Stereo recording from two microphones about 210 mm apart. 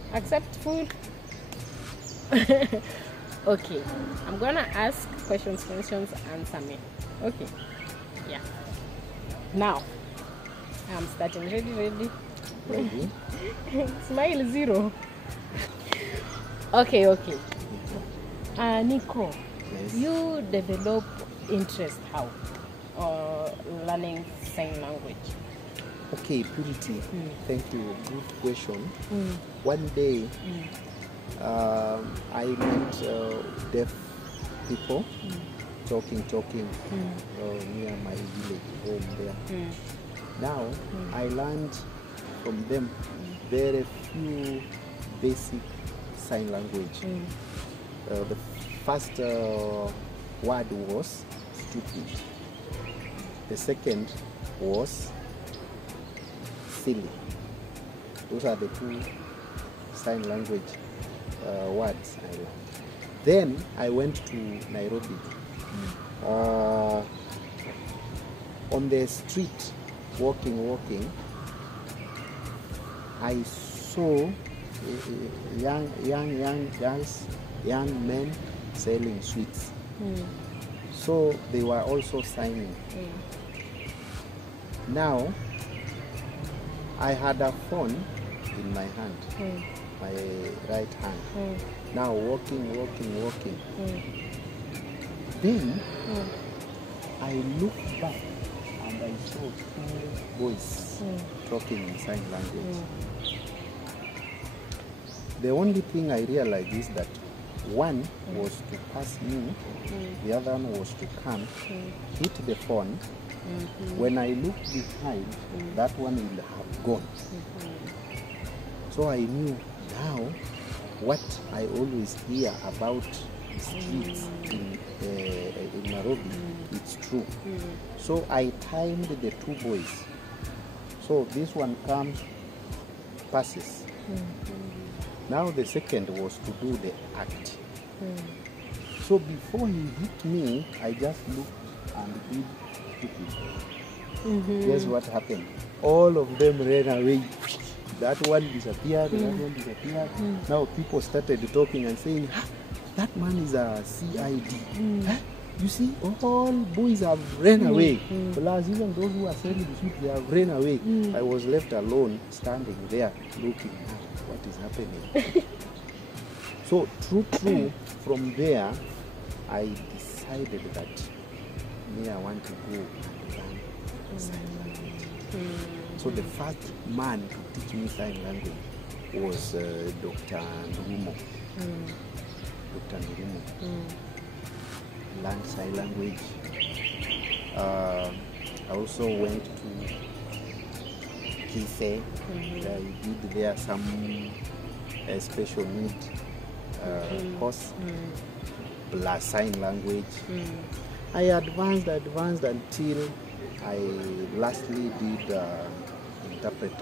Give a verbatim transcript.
Accept food. Okay, I'm gonna ask questions, questions, answer me. Okay, yeah. Now, I'm starting. Ready, ready? Ready. Smile zero. Okay, okay. Uh, Nico, yes. You develop interest how? Or learning sign language? Okay, Purity. Mm. Thank you. Good question. Mm. One day, mm. uh, I met uh, deaf people mm. talking, talking mm. uh, near my village home there. Mm. Now, mm. I learned from them mm. very few basic sign language. Mm. Uh, the first uh, word was stupid. The second was silly. Those are the two sign language uh, words I learned. Then I went to Nairobi. Mm. Uh, on the street, walking, walking, I saw uh, young, young, young girls, young men selling sweets. Mm. So they were also signing. Mm. Now, I had a phone in my hand, mm. my right hand. Mm. Now walking, walking, walking. Mm. Then mm. I looked back and I saw two boys mm. talking in sign language. Mm. The only thing I realized is that one mm. was to pass me, mm. the other one was to come, mm. hit the phone. Mm-hmm. When I looked behind, mm. that one will have gone. Mm-hmm. So I knew now what I always hear about streets mm. in, uh, in Nairobi, mm. it's true. Mm. So I timed the two boys. So this one comes, passes. Mm-hmm. Now the second was to do the act. Mm. So before he hit me, I just looked and did Mm-hmm. Guess what happened? All of them ran away. That one disappeared, mm. that one disappeared. Mm. Now people started talking and saying, ah, that man is a C I D. Mm. Huh? You see, all boys have ran mm. away. Mm. Plus, even those who are selling the sweet, they have ran away. Mm. I was left alone, standing there, looking at what is happening. So, true, true, from there, I decided that me, I want to go and learn mm. sign language. Mm. So the first man to teach me sign language was uh, Doctor Ndurumo. Mm. Doctor Ndurumo mm. learned sign language. Uh, I also went to Kise. Mm-hmm. I did there some uh, special need uh, mm. course, mm. plus sign language. Mm. I advanced, advanced until I lastly did uh, interpreter.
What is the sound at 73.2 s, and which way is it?
Speech, 15° right (ahead or behind).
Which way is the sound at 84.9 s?
15° right (ahead or behind).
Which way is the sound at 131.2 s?
20° right (ahead or behind).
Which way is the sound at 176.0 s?
15° right (ahead or behind).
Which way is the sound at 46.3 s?
20° right (ahead or behind).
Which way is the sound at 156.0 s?
Centre (ahead or behind).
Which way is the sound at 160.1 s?
15° right (ahead or behind).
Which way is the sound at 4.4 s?
Centre (ahead or behind).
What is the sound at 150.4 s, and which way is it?
Speech, 15° right (ahead or behind).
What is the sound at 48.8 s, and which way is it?
Speech, 15° right (ahead or behind).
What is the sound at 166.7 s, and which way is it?
Speech, 15° right (ahead or behind).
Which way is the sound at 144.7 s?
15° right (ahead or behind).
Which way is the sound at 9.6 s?
5° left (ahead or behind).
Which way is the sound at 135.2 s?
15° right (ahead or behind).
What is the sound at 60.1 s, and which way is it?
Speech, 15° right (ahead or behind).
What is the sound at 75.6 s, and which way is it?
Speech, 20° right (ahead or behind).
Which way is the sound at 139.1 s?
20° right (ahead or behind).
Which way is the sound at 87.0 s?
15° right (ahead or behind).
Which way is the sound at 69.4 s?
20° right (ahead or behind).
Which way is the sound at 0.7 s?
20° right (ahead or behind).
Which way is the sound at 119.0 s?
20° right (ahead or behind).